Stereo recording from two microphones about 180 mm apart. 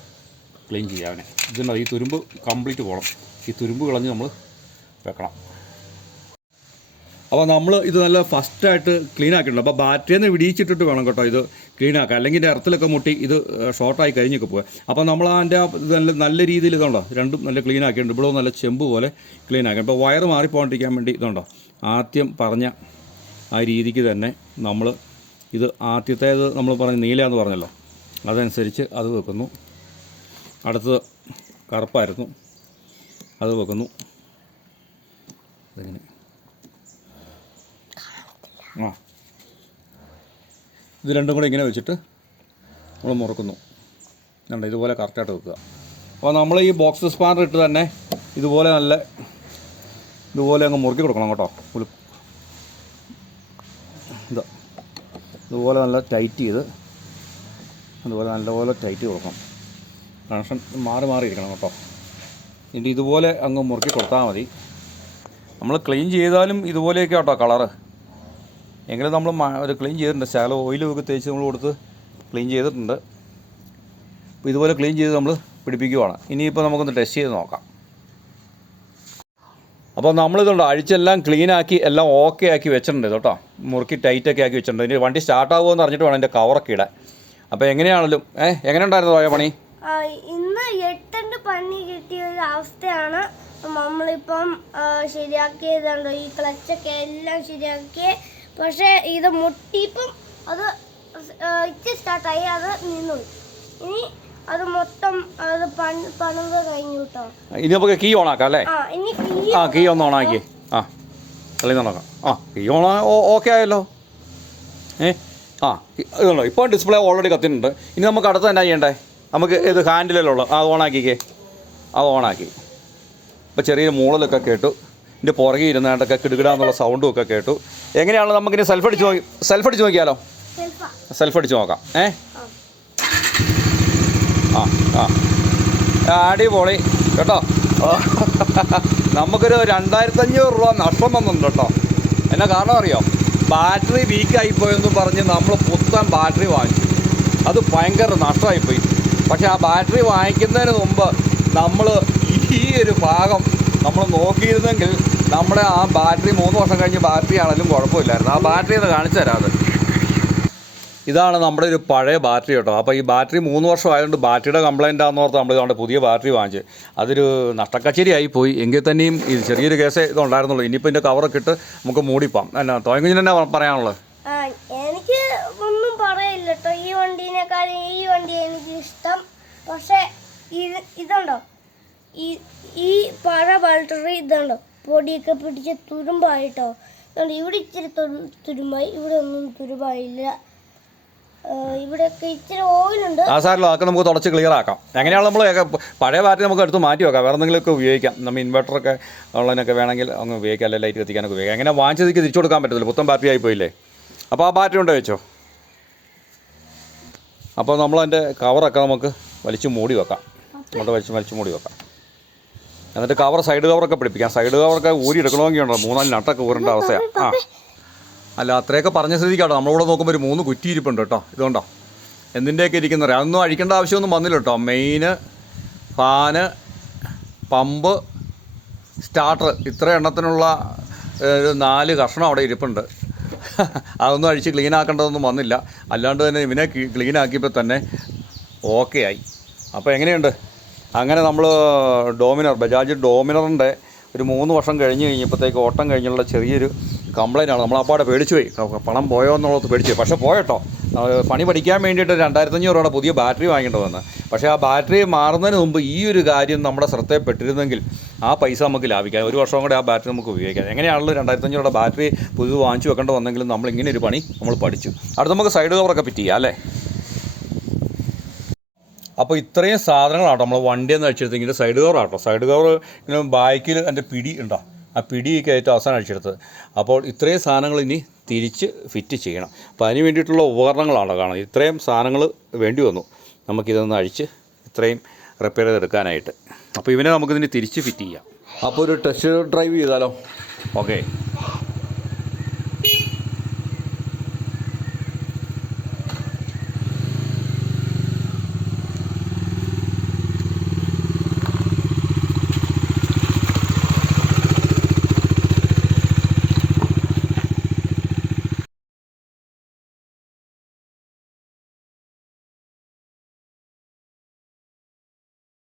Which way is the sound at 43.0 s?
35° left (ahead or behind).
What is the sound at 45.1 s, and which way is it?
A man's voice, 30° left (ahead or behind).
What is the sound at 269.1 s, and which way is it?
Speech, centre (ahead or behind).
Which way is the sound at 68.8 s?
5° right (ahead or behind).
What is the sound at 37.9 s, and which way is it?
Whispering, 25° right (ahead or behind).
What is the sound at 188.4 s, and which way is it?
A woman's voice, 30° left (ahead or behind).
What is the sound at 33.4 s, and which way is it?
Speech, 35° left (ahead or behind).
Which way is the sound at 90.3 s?
10° left (ahead or behind).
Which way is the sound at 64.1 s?
25° left (ahead or behind).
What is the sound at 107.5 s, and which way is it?
Speech, 5° left (ahead or behind).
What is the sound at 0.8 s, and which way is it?
Speech, 10° left (ahead or behind).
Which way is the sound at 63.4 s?
30° left (ahead or behind).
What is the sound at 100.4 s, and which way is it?
Speech, 15° left (ahead or behind).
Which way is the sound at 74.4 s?
Centre (ahead or behind).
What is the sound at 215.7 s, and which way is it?
Speech, 15° left (ahead or behind).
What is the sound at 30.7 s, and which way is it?
Speech, 40° left (ahead or behind).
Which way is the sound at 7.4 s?
45° left (ahead or behind).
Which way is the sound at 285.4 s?
5° right (ahead or behind).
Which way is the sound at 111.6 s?
5° right (ahead or behind).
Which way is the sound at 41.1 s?
30° left (ahead or behind).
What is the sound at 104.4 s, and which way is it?
Speech, 5° left (ahead or behind).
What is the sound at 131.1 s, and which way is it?
Speech, centre (ahead or behind).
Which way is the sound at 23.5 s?
40° left (ahead or behind).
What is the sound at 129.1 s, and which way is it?
Speech, 20° left (ahead or behind).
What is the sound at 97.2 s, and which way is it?
A child's voice, 45° left (ahead or behind).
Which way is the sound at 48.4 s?
30° left (ahead or behind).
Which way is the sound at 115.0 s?
Centre (ahead or behind).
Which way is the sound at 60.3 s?
40° left (ahead or behind).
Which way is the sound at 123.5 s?
5° right (ahead or behind).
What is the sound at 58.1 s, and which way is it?
Cricket, 15° left (ahead or behind).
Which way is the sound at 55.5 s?
20° left (ahead or behind).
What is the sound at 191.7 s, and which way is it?
A child's voice, 15° left (ahead or behind).